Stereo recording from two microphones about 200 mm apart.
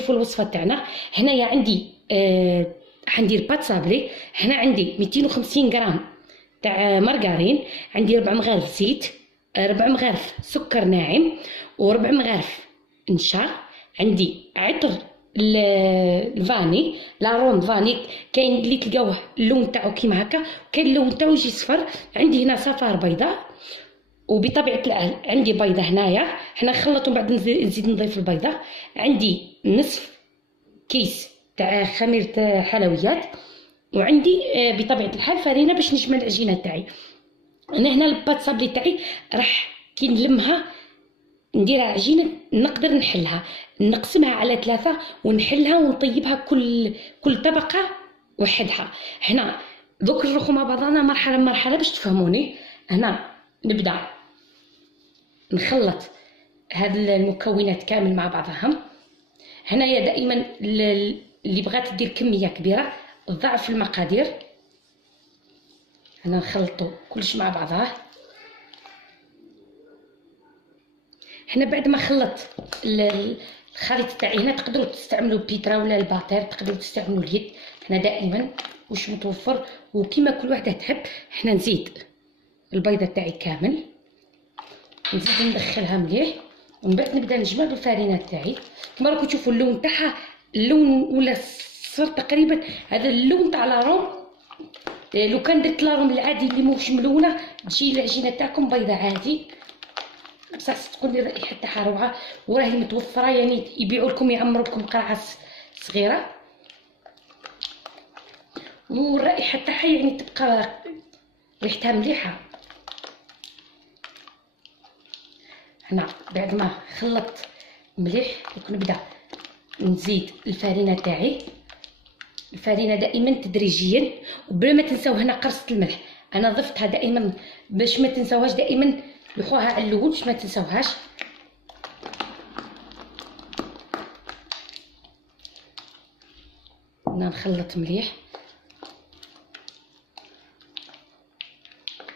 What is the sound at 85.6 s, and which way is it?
Speech, 55° right (ahead or behind).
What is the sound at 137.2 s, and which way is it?
Speech, 55° right (ahead or behind).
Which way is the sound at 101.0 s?
55° right (ahead or behind).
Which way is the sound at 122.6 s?
60° right (ahead or behind).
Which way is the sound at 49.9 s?
45° right (ahead or behind).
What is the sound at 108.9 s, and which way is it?
A woman's voice, 60° right (ahead or behind).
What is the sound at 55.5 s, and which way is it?
A woman's voice, 45° right (ahead or behind).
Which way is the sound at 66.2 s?
55° right (ahead or behind).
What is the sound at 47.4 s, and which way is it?
Speech, 35° right (ahead or behind).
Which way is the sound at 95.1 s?
55° right (ahead or behind).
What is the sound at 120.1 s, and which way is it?
Speech, 60° right (ahead or behind).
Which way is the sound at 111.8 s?
60° right (ahead or behind).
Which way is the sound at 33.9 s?
35° right (ahead or behind).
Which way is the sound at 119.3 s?
Centre (ahead or behind).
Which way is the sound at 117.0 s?
55° right (ahead or behind).